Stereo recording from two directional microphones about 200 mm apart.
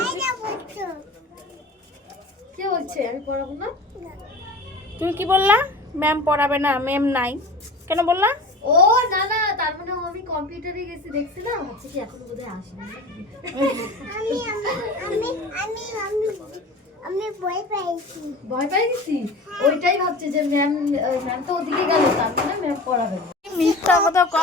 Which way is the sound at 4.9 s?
10° right (ahead or behind).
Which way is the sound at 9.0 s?
45° right (ahead or behind).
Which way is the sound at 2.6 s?
40° right (ahead or behind).